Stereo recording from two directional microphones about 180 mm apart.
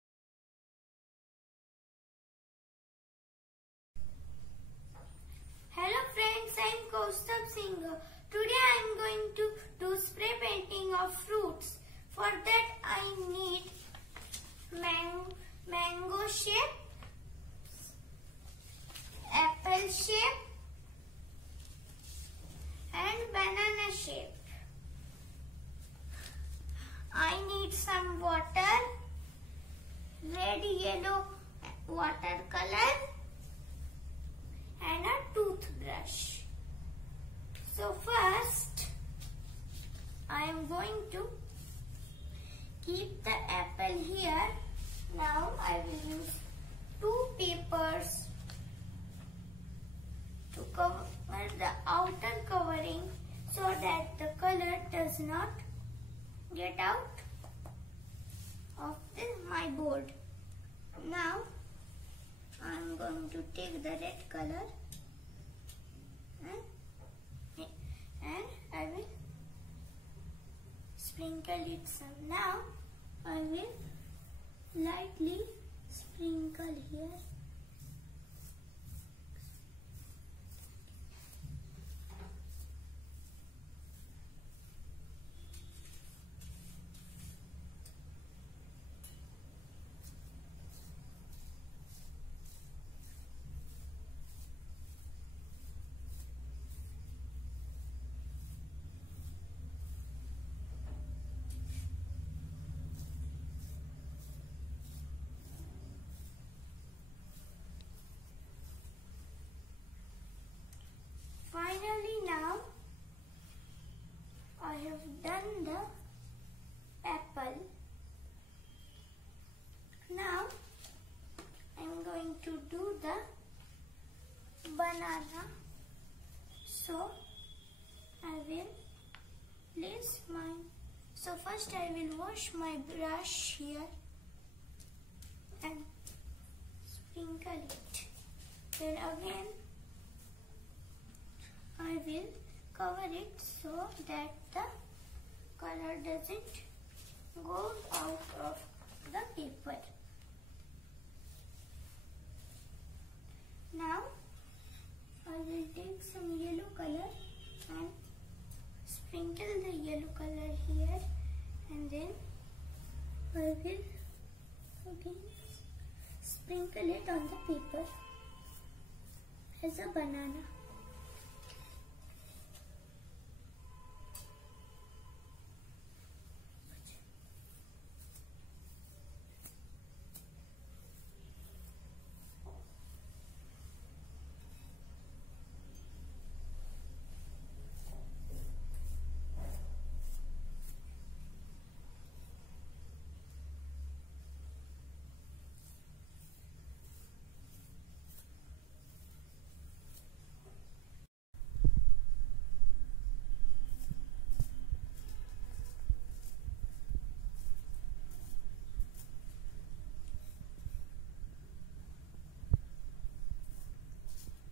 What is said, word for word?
Hello friends, I am Kaustubh Singh. Today I am going to do spray painting of fruits. For that I need man mango shape, apple shape and banana shape. I need some water, red yellow watercolor and a toothbrush. So first I am going to keep the apple here. Now I will use two papers to cover the outer covering so that the color does not get out of this, my board. Now I am going to take the red color and, and I will sprinkle it some. Now I will lightly sprinkle here. Finally, now I have done the apple. Now I am going to do the banana. So I will place my. So first I will wash my brush here and sprinkle it. Then again I will cover it so that the color doesn't go out of the paper. Now I will take some yellow color and sprinkle the yellow color here, and then I will again sprinkle it on the paper as a banana.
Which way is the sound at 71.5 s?
15° right (ahead or behind).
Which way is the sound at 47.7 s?
10° right (ahead or behind).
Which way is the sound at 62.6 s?
Centre (ahead or behind).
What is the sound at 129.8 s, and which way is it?
A child's voice, 5° right (ahead or behind).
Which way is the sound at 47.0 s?
10° right (ahead or behind).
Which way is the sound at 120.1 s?
15° right (ahead or behind).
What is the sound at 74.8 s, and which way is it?
A child's voice, 15° right (ahead or behind).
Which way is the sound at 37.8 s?
5° right (ahead or behind).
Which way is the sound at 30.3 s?
5° left (ahead or behind).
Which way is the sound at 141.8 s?
Centre (ahead or behind).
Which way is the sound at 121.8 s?
5° right (ahead or behind).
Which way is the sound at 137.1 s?
Centre (ahead or behind).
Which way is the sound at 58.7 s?
Centre (ahead or behind).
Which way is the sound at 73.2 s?
20° right (ahead or behind).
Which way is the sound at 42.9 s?
10° right (ahead or behind).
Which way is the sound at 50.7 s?
5° right (ahead or behind).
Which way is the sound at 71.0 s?
5° right (ahead or behind).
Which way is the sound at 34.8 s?
10° right (ahead or behind).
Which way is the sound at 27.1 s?
Centre (ahead or behind).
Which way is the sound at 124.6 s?
5° right (ahead or behind).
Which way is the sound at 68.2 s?
Centre (ahead or behind).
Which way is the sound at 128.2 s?
10° right (ahead or behind).